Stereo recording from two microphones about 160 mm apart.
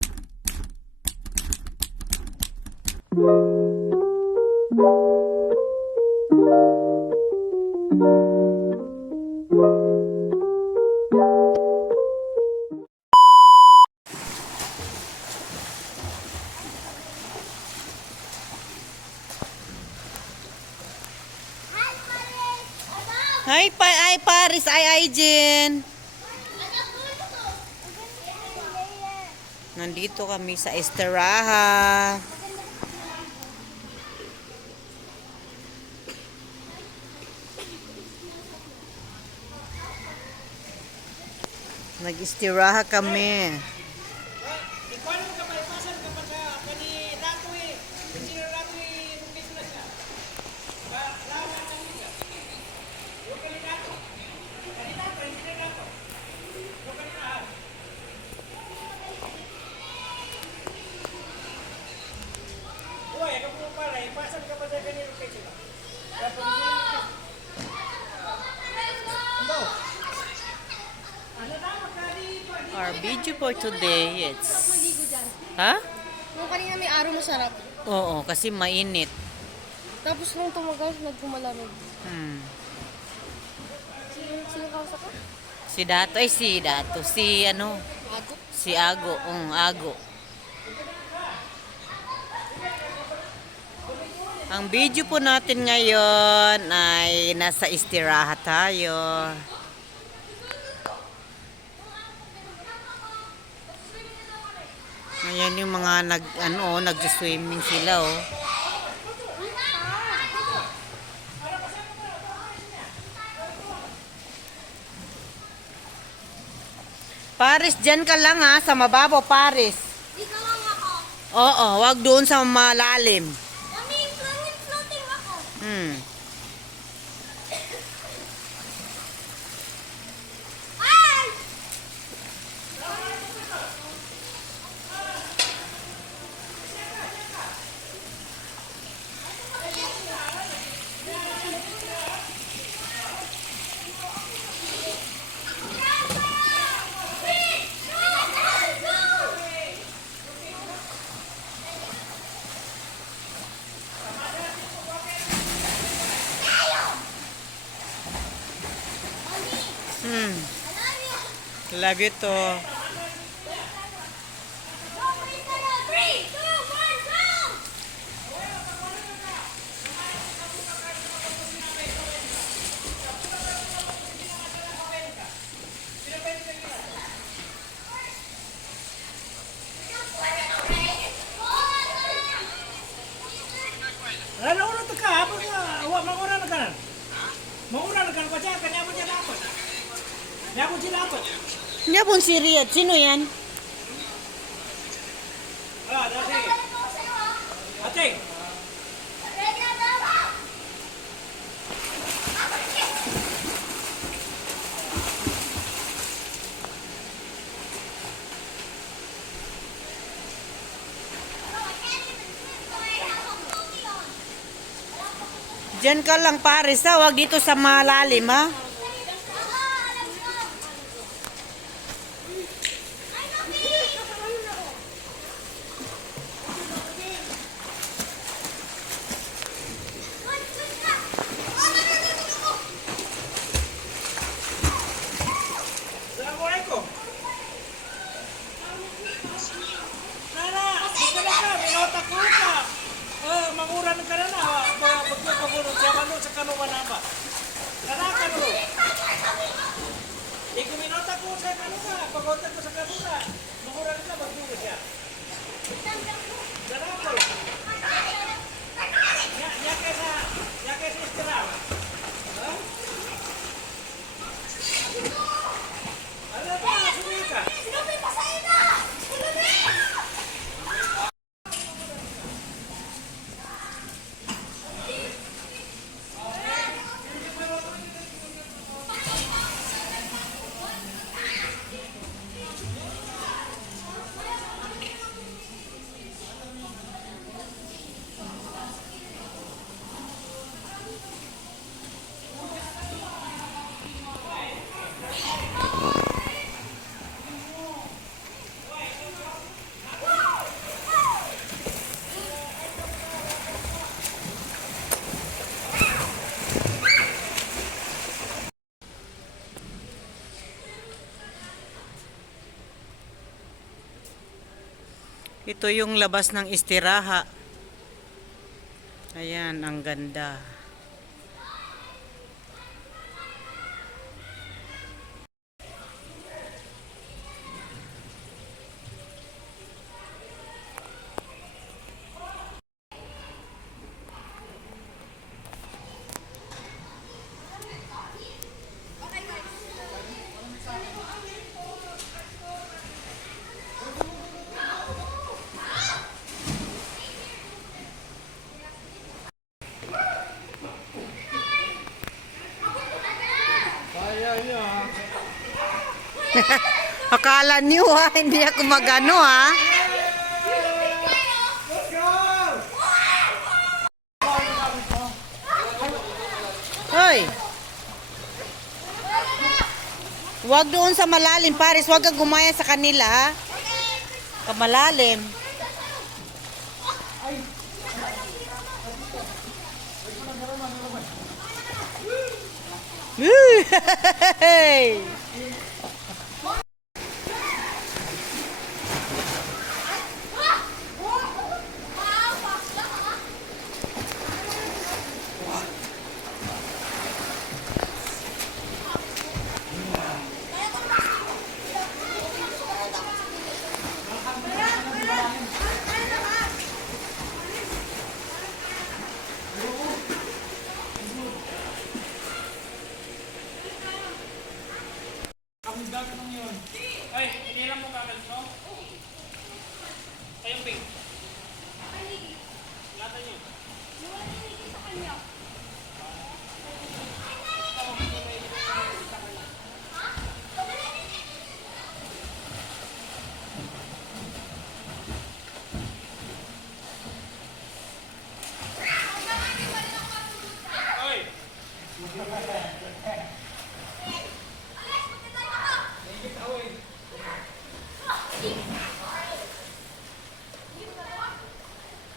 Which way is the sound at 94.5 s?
5° right (ahead or behind).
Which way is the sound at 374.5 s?
10° right (ahead or behind).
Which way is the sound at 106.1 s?
Centre (ahead or behind).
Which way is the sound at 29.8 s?
Centre (ahead or behind).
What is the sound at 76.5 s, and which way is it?
A woman's voice, 60° right (ahead or behind).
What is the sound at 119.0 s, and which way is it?
Speech, 10° right (ahead or behind).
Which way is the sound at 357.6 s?
15° left (ahead or behind).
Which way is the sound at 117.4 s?
5° right (ahead or behind).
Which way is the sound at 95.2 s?
5° right (ahead or behind).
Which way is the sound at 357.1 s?
5° right (ahead or behind).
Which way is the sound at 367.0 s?
25° right (ahead or behind).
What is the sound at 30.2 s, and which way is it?
Speech, 15° left (ahead or behind).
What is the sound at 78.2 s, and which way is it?
A woman's voice, centre (ahead or behind).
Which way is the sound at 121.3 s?
5° right (ahead or behind).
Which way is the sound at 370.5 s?
25° right (ahead or behind).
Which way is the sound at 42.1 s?
20° right (ahead or behind).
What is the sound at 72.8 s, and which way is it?
Speech, 5° right (ahead or behind).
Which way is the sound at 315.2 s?
15° right (ahead or behind).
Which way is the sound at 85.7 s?
5° right (ahead or behind).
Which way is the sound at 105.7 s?
15° left (ahead or behind).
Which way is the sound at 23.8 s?
Centre (ahead or behind).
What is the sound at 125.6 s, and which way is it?
Speech, centre (ahead or behind).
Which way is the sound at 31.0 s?
Centre (ahead or behind).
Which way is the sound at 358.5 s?
Centre (ahead or behind).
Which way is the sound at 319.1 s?
15° right (ahead or behind).